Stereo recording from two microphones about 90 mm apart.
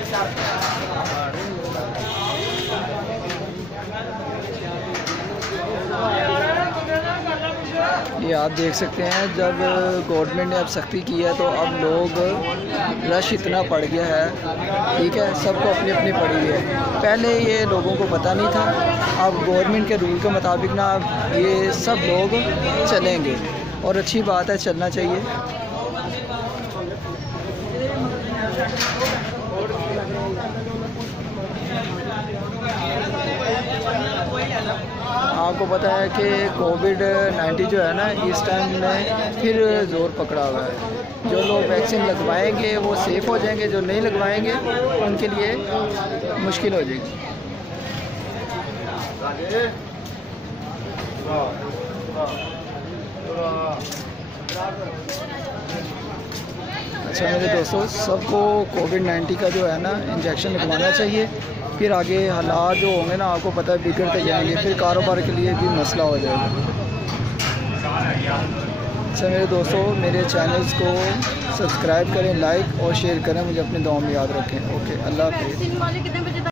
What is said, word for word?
ये आप देख सकते हैं, जब गवर्नमेंट ने अब सख्ती की है तो अब लोग रश इतना पड़ गया है, ठीक है, सबको अपनी अपनी पड़ी हुई है। पहले ये लोगों को पता नहीं था, अब गवर्नमेंट के रूल के मुताबिक ना ये सब लोग चलेंगे और अच्छी बात है, चलना चाहिए। आपको पता है कि कोविड नाइन्टीन जो है ना, इस टाइम में फिर ज़ोर पकड़ा हुआ है। जो लोग वैक्सीन लगवाएंगे वो सेफ़ हो जाएंगे, जो नहीं लगवाएंगे उनके लिए मुश्किल हो जाएगी। अच्छा मेरे दोस्तों, सबको कोविड नाइन्टीन का जो है ना इंजेक्शन लगवाना चाहिए, फिर आगे हालात जो होंगे ना आपको पता है बिगड़ते जाएंगे, फिर कारोबार के लिए भी मसला हो जाएगा। अच्छा मेरे दोस्तों, मेरे चैनल्स को सब्सक्राइब करें, लाइक और शेयर करें, मुझे अपने दुआ में याद रखें। ओके, अल्लाह हाफ़िज़।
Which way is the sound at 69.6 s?
20° right (ahead or behind).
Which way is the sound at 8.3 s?
Centre (ahead or behind).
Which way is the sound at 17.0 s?
Centre (ahead or behind).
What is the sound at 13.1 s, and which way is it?
Speech, centre (ahead or behind).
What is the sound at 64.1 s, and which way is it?
Speech, 25° right (ahead or behind).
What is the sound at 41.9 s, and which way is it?
Speech, 5° left (ahead or behind).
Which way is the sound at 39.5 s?
10° left (ahead or behind).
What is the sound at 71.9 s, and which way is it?
Speech, 15° right (ahead or behind).